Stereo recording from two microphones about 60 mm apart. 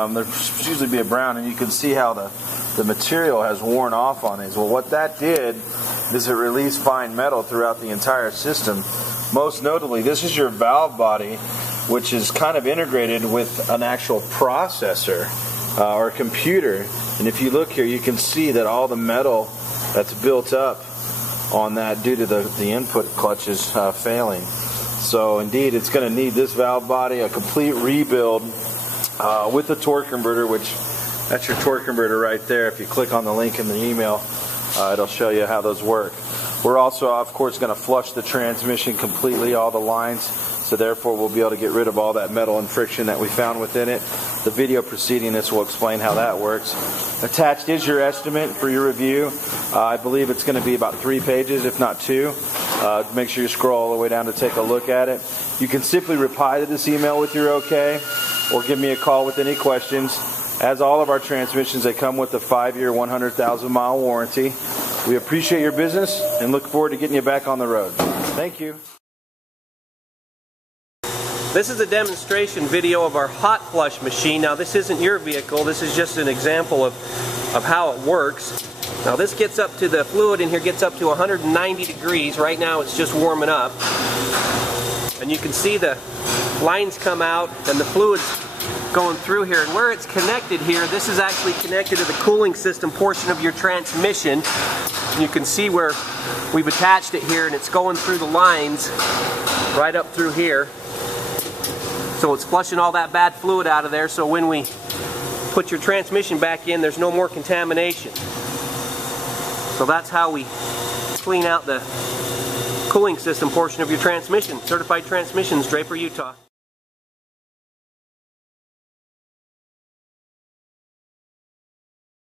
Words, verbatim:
Um, there should usually be a brown, and you can see how the, the material has worn off on these. Well, what that did is it released fine metal throughout the entire system. Most notably, this is your valve body, which is kind of integrated with an actual processor uh, or computer. And if you look here, you can see that all the metal that's built up on that due to the, the input clutches uh, failing. So indeed, it's going to need this valve body, a complete rebuild uh, with the torque converter, which that's your torque converter right there. If you click on the link in the email, uh, it'll show you how those work. We're also, of course, going to flush the transmission completely, all the lines, so therefore we'll be able to get rid of all that metal and friction that we found within it. The video preceding this will explain how that works. Attached is your estimate for your review. Uh, I believe it's going to be about three pages, if not two. Uh, make sure you scroll all the way down to take a look at it. You can simply reply to this email with your okay, or give me a call with any questions. As all of our transmissions, they come with a five-year, one hundred thousand mile warranty. We appreciate your business and look forward to getting you back on the road. Thank you. This is a demonstration video of our hot flush machine. Now, this isn't your vehicle. This is just an example of, of how it works. Now, this gets up to, the fluid in here gets up to one hundred ninety degrees. Right now, it's just warming up. And you can see the lines come out and the fluid's going through here. And where it's connected here, this is actually connected to the cooling system portion of your transmission. You can see where we've attached it here, and it's going through the lines right up through here. So it's flushing all that bad fluid out of there, so when we put your transmission back in, there's no more contamination. So that's how we clean out the cooling system portion of your transmission. Certified Transmissions, Draper, Utah.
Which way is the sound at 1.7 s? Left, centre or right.
Centre.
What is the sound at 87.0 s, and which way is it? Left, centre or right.
Speech, centre.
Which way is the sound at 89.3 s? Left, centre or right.
Left.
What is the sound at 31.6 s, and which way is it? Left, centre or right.
Speech, centre.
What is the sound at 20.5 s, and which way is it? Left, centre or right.
Speech, centre.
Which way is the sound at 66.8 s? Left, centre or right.
Centre.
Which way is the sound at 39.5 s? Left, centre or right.
Centre.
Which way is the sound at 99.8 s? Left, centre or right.
Left.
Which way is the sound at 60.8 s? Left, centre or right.
Centre.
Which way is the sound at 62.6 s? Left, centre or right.
Centre.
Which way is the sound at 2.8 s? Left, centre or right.
Centre.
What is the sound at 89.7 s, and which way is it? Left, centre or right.
Speech, centre.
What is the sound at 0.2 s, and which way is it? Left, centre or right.
Speech, centre.